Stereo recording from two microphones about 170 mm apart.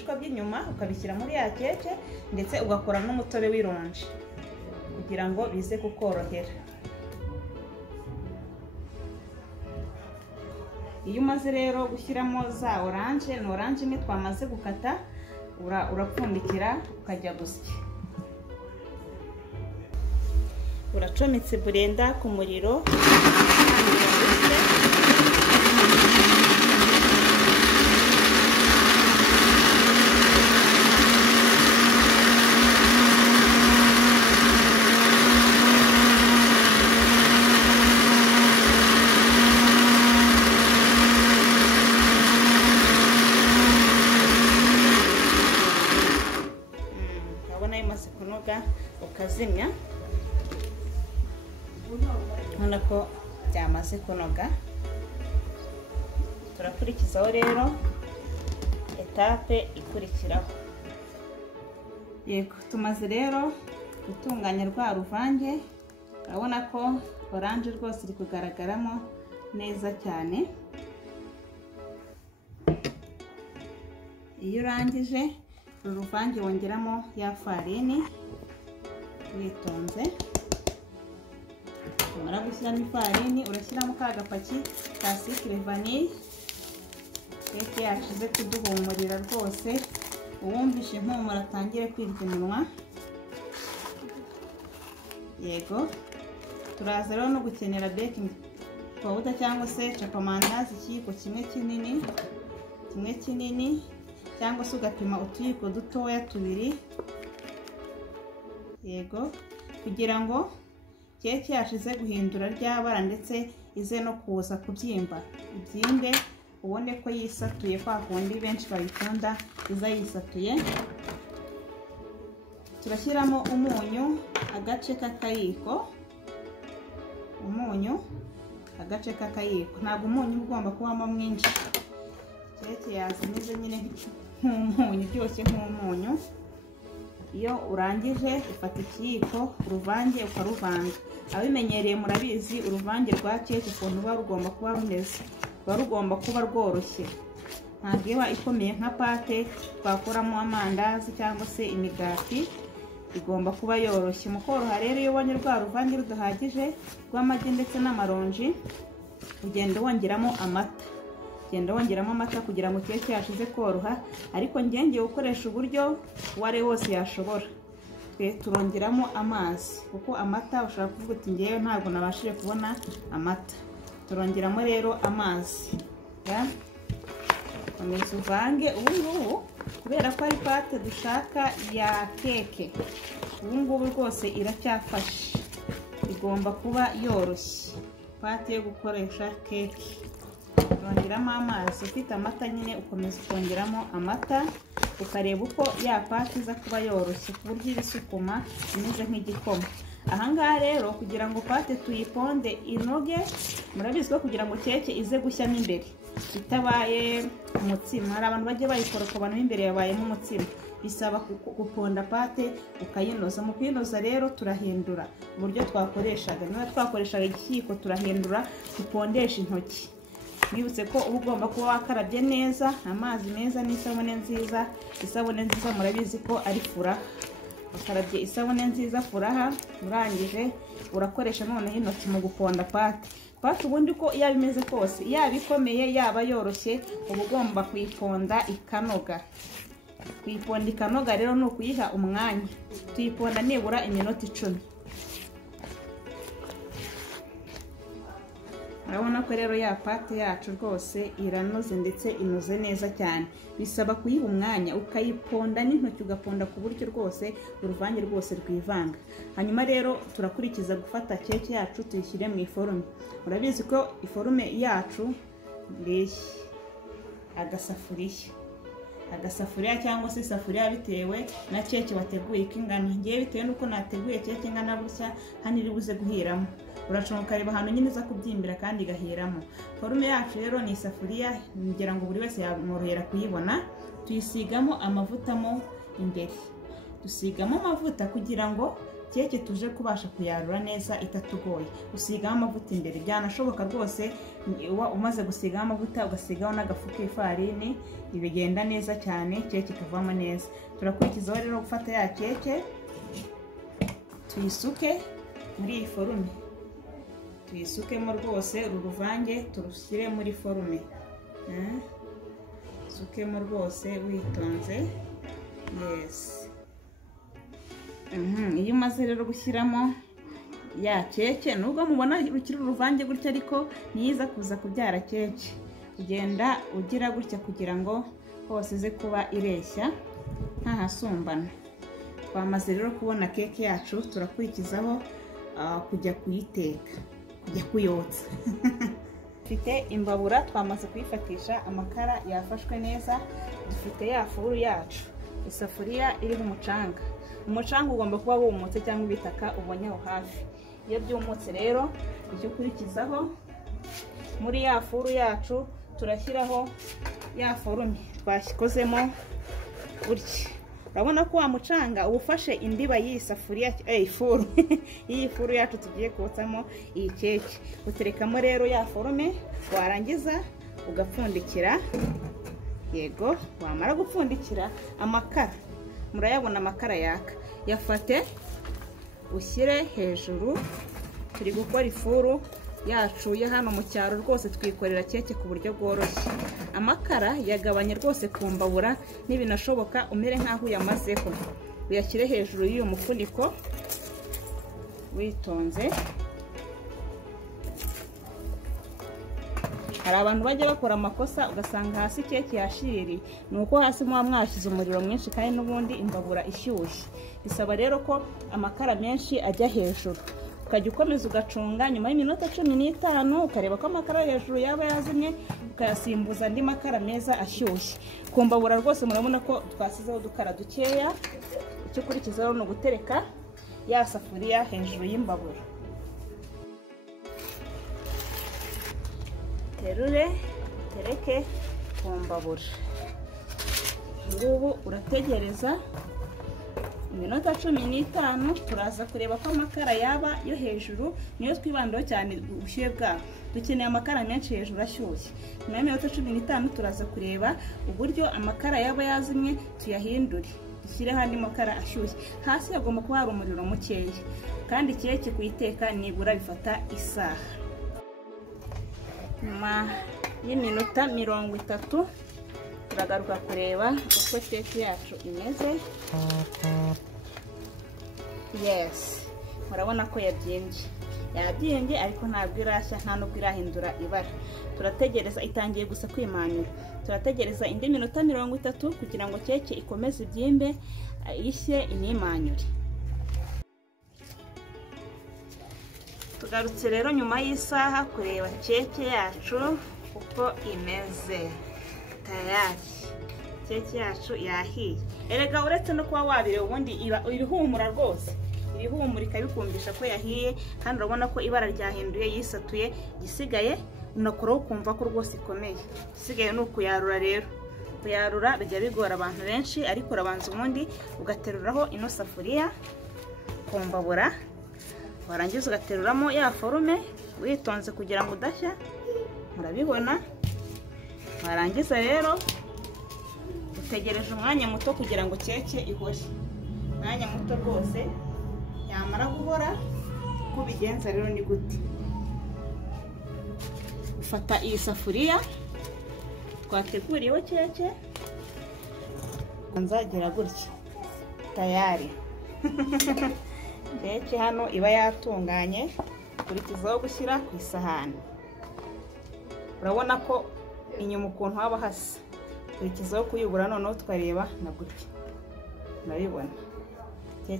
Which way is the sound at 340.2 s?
30° right (ahead or behind).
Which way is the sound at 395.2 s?
45° right (ahead or behind).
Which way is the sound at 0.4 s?
Centre (ahead or behind).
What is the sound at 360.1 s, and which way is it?
A woman's voice, 45° right (ahead or behind).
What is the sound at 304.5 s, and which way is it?
Speech, 25° left (ahead or behind).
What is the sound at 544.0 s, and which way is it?
Speech, 10° left (ahead or behind).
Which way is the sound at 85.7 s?
25° left (ahead or behind).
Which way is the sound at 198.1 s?
Centre (ahead or behind).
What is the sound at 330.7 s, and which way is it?
A woman's voice, 5° left (ahead or behind).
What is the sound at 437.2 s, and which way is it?
A woman's voice, 35° right (ahead or behind).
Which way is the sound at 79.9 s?
25° left (ahead or behind).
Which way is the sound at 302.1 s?
20° left (ahead or behind).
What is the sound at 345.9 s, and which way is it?
Speech, 50° right (ahead or behind).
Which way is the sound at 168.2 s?
10° left (ahead or behind).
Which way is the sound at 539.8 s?
40° right (ahead or behind).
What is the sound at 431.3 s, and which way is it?
Speech, 15° right (ahead or behind).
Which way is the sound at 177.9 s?
10° left (ahead or behind).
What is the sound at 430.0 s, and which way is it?
Speech, 5° right (ahead or behind).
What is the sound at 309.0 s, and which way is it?
A woman's voice, 50° left (ahead or behind).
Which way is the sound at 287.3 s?
35° left (ahead or behind).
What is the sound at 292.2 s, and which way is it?
A woman's voice, 25° left (ahead or behind).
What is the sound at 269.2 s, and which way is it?
A woman's voice, 35° left (ahead or behind).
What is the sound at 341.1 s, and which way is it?
A woman's voice, 60° right (ahead or behind).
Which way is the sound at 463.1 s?
20° right (ahead or behind).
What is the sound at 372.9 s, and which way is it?
Speech, 50° right (ahead or behind).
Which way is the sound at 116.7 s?
20° left (ahead or behind).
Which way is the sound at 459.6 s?
15° right (ahead or behind).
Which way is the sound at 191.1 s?
15° left (ahead or behind).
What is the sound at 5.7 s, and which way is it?
A woman's voice, 5° left (ahead or behind).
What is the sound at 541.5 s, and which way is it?
A child's voice, 25° right (ahead or behind).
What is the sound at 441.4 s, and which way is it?
A woman's voice, 50° right (ahead or behind).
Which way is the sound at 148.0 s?
10° left (ahead or behind).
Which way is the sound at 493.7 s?
5° left (ahead or behind).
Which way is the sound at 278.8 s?
20° left (ahead or behind).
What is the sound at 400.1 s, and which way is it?
A woman's voice, 35° right (ahead or behind).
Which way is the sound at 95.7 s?
20° left (ahead or behind).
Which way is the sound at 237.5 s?
5° left (ahead or behind).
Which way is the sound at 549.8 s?
Centre (ahead or behind).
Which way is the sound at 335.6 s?
20° left (ahead or behind).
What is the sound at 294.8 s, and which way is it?
A woman's voice, 20° left (ahead or behind).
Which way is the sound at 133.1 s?
30° left (ahead or behind).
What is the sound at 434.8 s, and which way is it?
A woman's voice, 40° right (ahead or behind).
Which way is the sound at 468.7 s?
25° right (ahead or behind).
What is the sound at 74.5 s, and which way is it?
Speech, 35° left (ahead or behind).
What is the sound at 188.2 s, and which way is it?
Speech, 30° left (ahead or behind).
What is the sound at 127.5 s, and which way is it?
A woman's voice, 20° left (ahead or behind).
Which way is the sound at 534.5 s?
35° right (ahead or behind).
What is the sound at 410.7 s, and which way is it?
A woman's voice, 45° right (ahead or behind).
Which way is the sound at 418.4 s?
40° right (ahead or behind).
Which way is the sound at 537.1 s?
55° right (ahead or behind).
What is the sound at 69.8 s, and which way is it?
Speech, 5° left (ahead or behind).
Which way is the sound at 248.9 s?
10° left (ahead or behind).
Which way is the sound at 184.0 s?
15° left (ahead or behind).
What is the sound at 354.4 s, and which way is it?
Speech, 40° right (ahead or behind).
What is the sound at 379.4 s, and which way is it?
Speech, 65° right (ahead or behind).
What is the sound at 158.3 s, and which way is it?
Speech, 15° left (ahead or behind).